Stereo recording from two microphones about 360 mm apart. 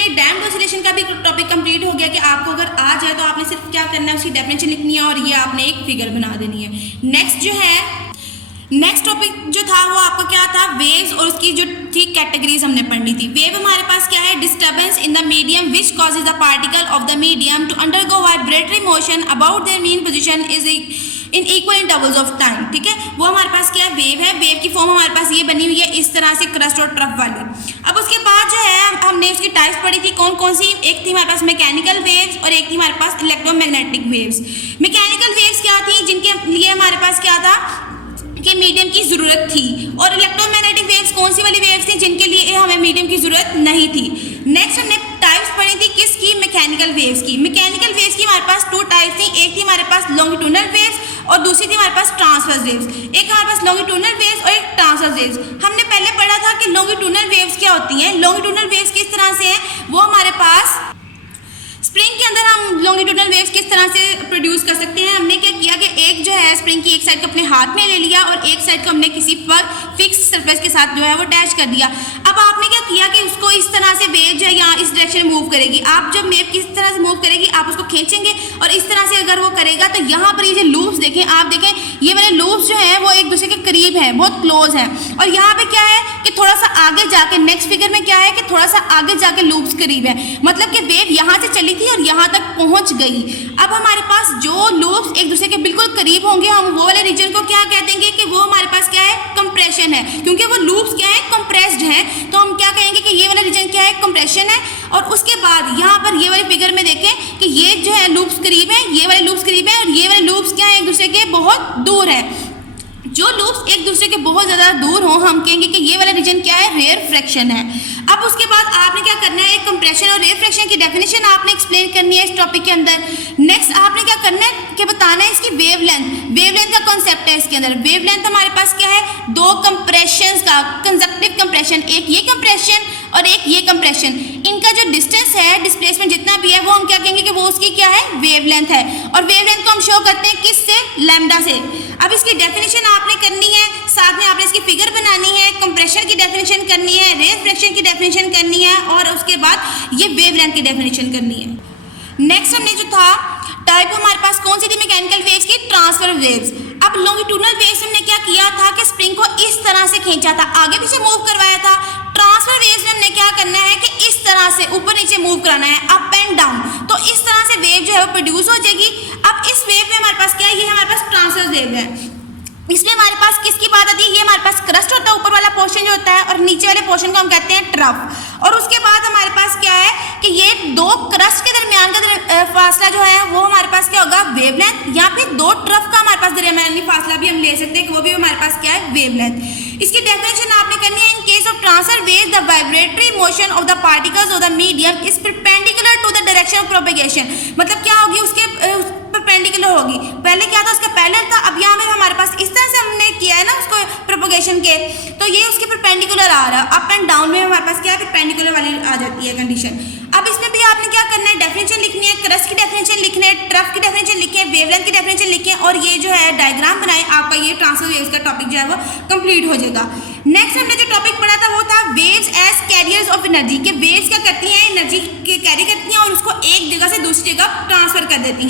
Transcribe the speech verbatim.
Damped oscillation का भी topic complete हो गया कि आपको अगर आ जाए तो आपने सिर्फ क्या करना है, उसकी डेफिनेशन लिखनी है और ये आपने एक फिगर बना देनी है। नेक्स्ट जो है नेक्स्ट टॉपिक जो था वो आपका क्या था, वेव्स और उसकी जो थी कैटेगरीज हमने पढ़नी थी। वेव हमारे पास क्या है, disturbance in the medium which causes the particle of the medium to undergo vibratory motion about their mean position is in equal intervals of time. ठीक है, वो हमारे पास क्या है, वेव है। वेव की फॉर्म हमारे पास ये बनी हुई है इस तरह से, क्रस्ट और ट्रफ वाली। अब उसके बाद जो है हमने उसकी टाइप्स पढ़ी थी, कौन कौन सी, एक थी हमारे पास मैकेनिकल वेव्स और एक थी हमारे पास इलेक्ट्रोमैग्नेटिक वेव्स। मैकेनिकल वेव्स क्या थी, जिनके लिए हमारे पास क्या था कि मीडियम की ज़रूरत थी, और इलेक्ट्रोमैग्नेटिक वेव्स कौन सी वाली वेव्स थी, जिनके लिए हमें मीडियम की ज़रूरत नहीं थी। नेक्स्ट हमने टाइप्स पढ़ी थी किसकी, मैकेनिकल वेव्स की। मैकेनिकल वेव्स की हमारे पास टू टाइप्स थी, एक थी हमारे पास लॉन्गिट्यूडनल वेव्स और दूसरी थी हमारे पास ट्रांसवर्स वेव्स। एक हमारे पास लॉन्गिट्यूडनल वेव्स और एक ट्रांसवर्स वेव्स। हमने पहले पढ़ा था कि लॉन्गिट्यूडनल वेव्स क्या होती हैं। लॉन्गिट्यूडनल वेव्स किस तरह से हैं, वो हमारे पास स्प्रिंग के अंदर हम लॉन्गिट्यूडनल वेव्स किस तरह से प्रोड्यूस कर सकते हैं। हमने क्या किया कि एक जो है स्प्रिंग की एक साइड को अपने हाथ में ले लिया और एक साइड को हमने किसी पर फिक्स सरफेस के साथ जो है वो अटैच कर दिया। अब आपने क्या किया कि उसको इस तरह से वेव जो है यहाँ इस डायरेक्शन में मूव करेगी। आप जब वेव किस तरह से मूव करेगी, आप उसको खींचेंगे और इस तरह से अगर वो करेगा तो यहाँ पर ये जो लूप्स देखें, आप देखें ये वाले लूप्स जो हैं वो एक दूसरे के करीब हैं, बहुत क्लोज हैं। और यहाँ पे क्या है कि थोड़ा सा आगे जाके नेक्स्ट फिगर में क्या है कि थोड़ा सा आगे जाके लूप्स करीब है, मतलब कि वेव यहाँ से चली थी और यहाँ तक पहुँच गई। अब हमारे पास जो लूप्स एक दूसरे के बिल्कुल करीब होंगे, हम वो वाले रीजन को क्या कह देंगे कि वो हमारे पास क्या है, कंप्रेशन है, क्योंकि वो लूप्स क्या है, कंप्रेस्ड हैं। तो हम क्या कहेंगे कि ये वाला रीजन क्या है, कंप्रेशन है। और उसके बाद यहाँ पर ये वाली फिगर में देखें कि ये जो है लूप्स करीब है, ये वाले लूप्स करीब है और ये वाले लूप्स क्या है, एक दूसरे के बहुत दूर है। जो लूप्स एक दूसरे के बहुत ज़्यादा दूर हों, हम कहेंगे कि ये वाला रीजन क्या है, रेयर फ्रैक्शन है। अब उसके बाद आपने क्या करना है, कंप्रेशन और रेयर फ्रैक्शन की डेफिनेशन आपने एक्सप्लेन करनी है इस टॉपिक के अंदर। नेक्स्ट आपने क्या करना है कि बताना है इसकी वेवलेंथ। वेवलेंथ का कॉन्सेप्ट है इसके अंदर। वेवलेंथ हमारे पास क्या है, दो कंप्रेशंस का, कंजक्टिव कंप्रेशन, एक ये कंप्रेशन और एक ये कंप्रेशन, इनका जो डिस्टेंस है, डिस्प्लेसमेंट जितना भी है, वो हम क्या कहेंगे कि वो उसकी क्या है, वेवलेंथ है। और वेवलेंथ को हम शो करते हैं किससे, लैम्डा से। अब इसकी डेफिनेशन आपने करनी है, साथ में आपने इसकी फिगर बनानी है, कंप्रेशन की डेफिनेशन करनी है, रेयर फ्रैक्शन की डेफिनेशन करनी है और उसके बाद ये वेवलेंथ की डेफिनेशन करनी है। नेक्स्ट हमने जो था टाइप हमारे पास कौन सी थी, मैकेनिकल वेव्स की, ट्रांसफर वेव्स। अब लॉन्गिट्यूडनल वेव्स हमने क्या किया था कि स्प्रिंग को इस तरह से खींचा था, आगे पीछे मूव करवाया था। ट्रांसफर वेव्स में हमने क्या करना है कि इस तरह से ऊपर नीचे मूव कराना है, अप एंड डाउन। तो इस तरह से वेव जो है वो प्रोड्यूस हो जाएगी। अब इस वेव में हमारे पास क्या है, ये हमारे पास ट्रांसफर वेव है। इसमें हमारे पास किसकी बात आती है, ये हमारे पास क्रस्ट होता है, ऊपर वाला पोर्शन जो होता है, और नीचे वाले पोर्शन को हम कहते हैं ट्रफ। और उसके बाद हमारे पास क्या है कि ये दो क्रस्ट के दरमियान का फासला जो है वो हमारे पास क्या होगा, वेवलेंथ, या फिर दो ट्रफ का हमारे पास दरमियानी फासला भी हम ले सकते हैं कि वो भी हमारे पास क्या है, वेवलेंथ। इसकी डेफिनेशन आपने करनी है, in case of transfer wave the vibratory motion of the particles of the medium is perpendicular to the direction of propagation. मतलब क्या होगी, उसके परपेंडिकुलर होगी। पहले क्या था, उसका पैरेलल था, अब यहाँ में हमारे पास इस तरह से हमने किया है ना उसको प्रोपेगेशन के, तो ये उसके परपेंडिकुलर आ रहा है। अप एंड डाउन में हमारे पास क्या है, परपेंडिकुलर वाली आ जाती है कंडीशन। अब इसमें भी आपने क्या करना है, डेफिनेशन लिखनी है, क्रस्ट की डेफिनेशन लिखनी है, ट्रफ की डेफिनेशन लिखी है, वेवलेंथ की डेफिनेशन लिखी है और ये जो है डायग्राम बनाए। आपका ये ट्रांसफर वेव्स का टॉपिक जो है वो कंप्लीट हो जाएगा। नेक्स्ट हमने जो टॉपिक पढ़ा था वो था waves as carriers of energy, के वेव्स क्या करती हैं, एनर्जी के कैरी करती हैं और उसको एक जगह से दूसरी जगह ट्रांसफर कर देती हैं।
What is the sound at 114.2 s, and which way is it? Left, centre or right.
A woman's voice, right.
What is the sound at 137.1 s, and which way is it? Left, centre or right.
A woman's voice, right.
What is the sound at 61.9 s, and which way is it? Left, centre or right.
A woman's voice, right.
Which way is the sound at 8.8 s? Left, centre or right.
Centre.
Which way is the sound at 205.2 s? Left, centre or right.
Right.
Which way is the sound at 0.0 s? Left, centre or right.
Right.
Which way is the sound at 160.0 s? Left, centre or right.
Right.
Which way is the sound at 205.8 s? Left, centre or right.
Right.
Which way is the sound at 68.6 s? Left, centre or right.
Right.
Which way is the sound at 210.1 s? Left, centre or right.
Right.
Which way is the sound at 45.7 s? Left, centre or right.
Right.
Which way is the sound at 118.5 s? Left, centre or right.
Right.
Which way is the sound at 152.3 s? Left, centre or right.
Right.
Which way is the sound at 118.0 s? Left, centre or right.
Right.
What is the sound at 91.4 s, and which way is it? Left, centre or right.
A woman's voice, right.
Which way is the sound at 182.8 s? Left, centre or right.
Right.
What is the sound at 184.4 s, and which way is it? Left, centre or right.
A woman's voice, right.